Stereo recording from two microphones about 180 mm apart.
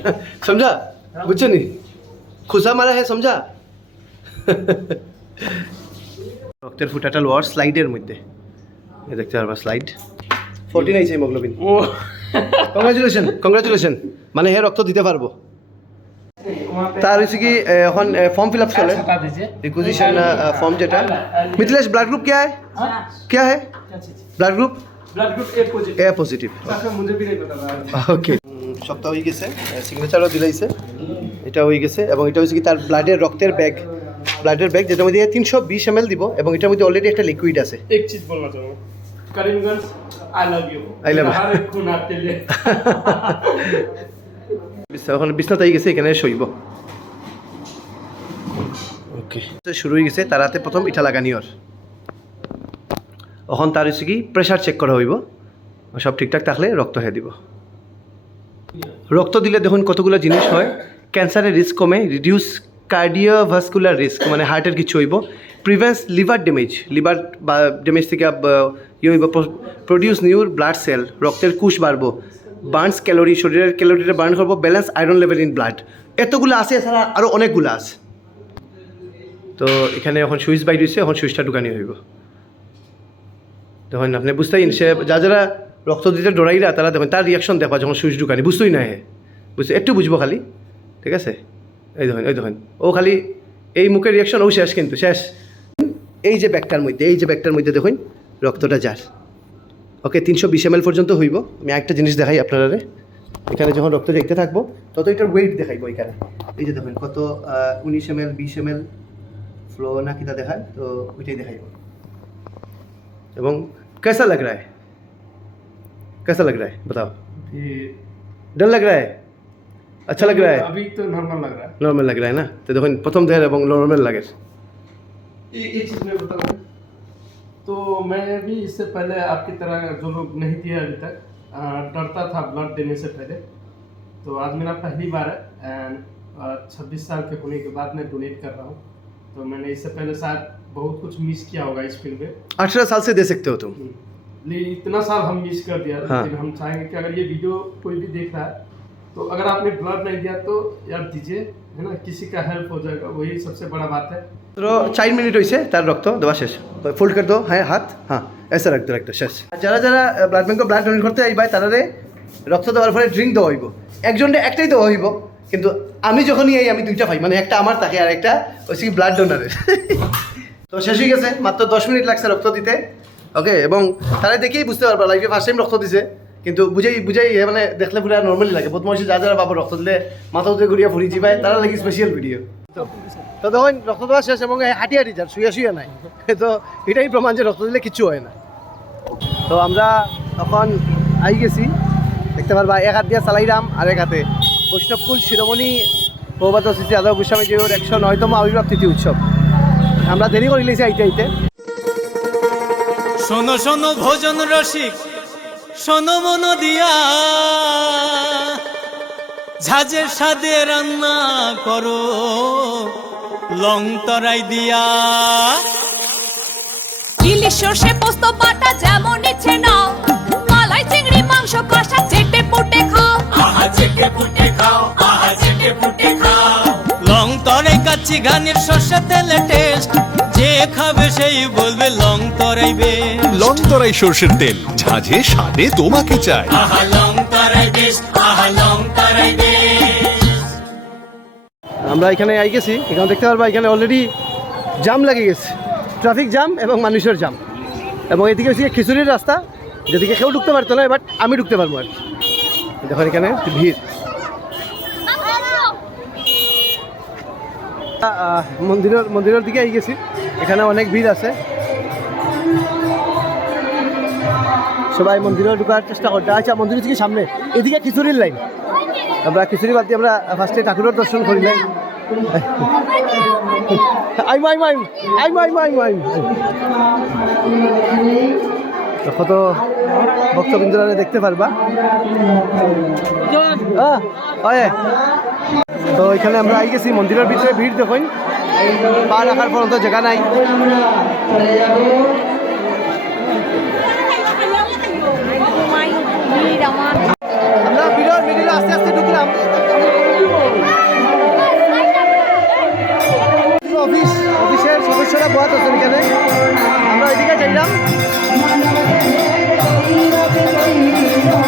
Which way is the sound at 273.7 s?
5° right (ahead or behind).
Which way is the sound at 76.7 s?
10° left (ahead or behind).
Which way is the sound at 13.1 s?
30° right (ahead or behind).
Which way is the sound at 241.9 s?
Centre (ahead or behind).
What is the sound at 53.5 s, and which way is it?
A man's voice, 5° right (ahead or behind).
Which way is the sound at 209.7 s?
Centre (ahead or behind).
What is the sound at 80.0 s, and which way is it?
A man's voice, 10° right (ahead or behind).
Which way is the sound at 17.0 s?
10° right (ahead or behind).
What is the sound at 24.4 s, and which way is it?
Speech, 20° right (ahead or behind).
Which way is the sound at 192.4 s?
15° left (ahead or behind).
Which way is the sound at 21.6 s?
20° right (ahead or behind).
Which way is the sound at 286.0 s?
15° right (ahead or behind).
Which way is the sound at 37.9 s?
55° right (ahead or behind).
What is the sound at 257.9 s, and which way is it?
A man's voice, 10° right (ahead or behind).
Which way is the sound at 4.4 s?
35° right (ahead or behind).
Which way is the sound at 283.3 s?
50° left (ahead or behind).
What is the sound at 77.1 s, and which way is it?
Speech, centre (ahead or behind).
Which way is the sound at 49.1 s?
25° right (ahead or behind).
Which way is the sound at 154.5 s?
Centre (ahead or behind).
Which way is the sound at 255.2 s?
15° right (ahead or behind).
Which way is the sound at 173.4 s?
25° right (ahead or behind).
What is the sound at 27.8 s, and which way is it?
Speech, 20° right (ahead or behind).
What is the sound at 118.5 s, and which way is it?
Speech, 10° right (ahead or behind).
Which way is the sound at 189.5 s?
5° left (ahead or behind).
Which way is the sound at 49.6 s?
5° right (ahead or behind).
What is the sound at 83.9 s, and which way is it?
A man's voice, 10° right (ahead or behind).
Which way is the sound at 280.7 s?
15° right (ahead or behind).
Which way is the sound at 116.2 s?
10° right (ahead or behind).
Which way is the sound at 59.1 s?
5° right (ahead or behind).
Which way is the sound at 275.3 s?
10° left (ahead or behind).